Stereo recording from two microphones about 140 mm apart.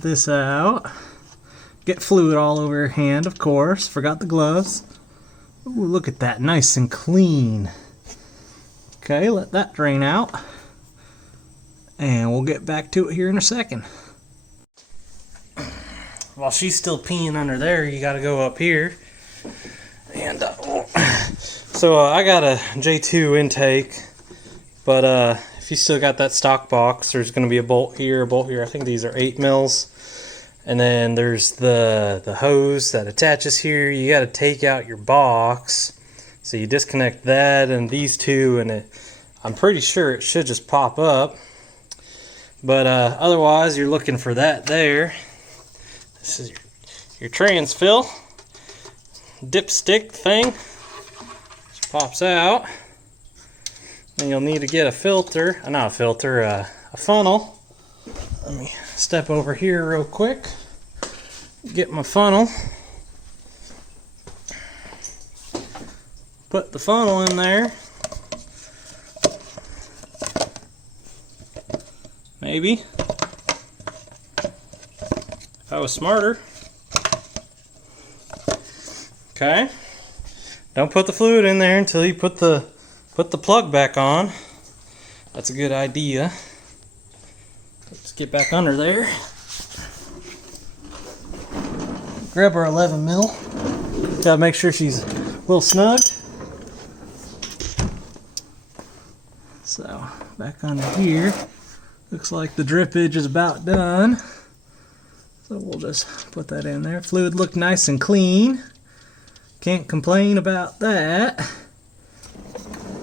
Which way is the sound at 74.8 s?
90° right.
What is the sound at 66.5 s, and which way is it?
Speech, 30° right (ahead or behind).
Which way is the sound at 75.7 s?
45° right (ahead or behind).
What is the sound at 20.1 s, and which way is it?
Speech, 20° right (ahead or behind).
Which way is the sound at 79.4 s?
35° right (ahead or behind).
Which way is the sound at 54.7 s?
10° right (ahead or behind).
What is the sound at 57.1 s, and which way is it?
Speech, 35° right (ahead or behind).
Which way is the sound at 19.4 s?
10° right (ahead or behind).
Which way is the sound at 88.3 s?
45° left (ahead or behind).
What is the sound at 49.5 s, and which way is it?
Speech, centre (ahead or behind).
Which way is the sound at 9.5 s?
5° right (ahead or behind).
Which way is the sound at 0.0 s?
5° left (ahead or behind).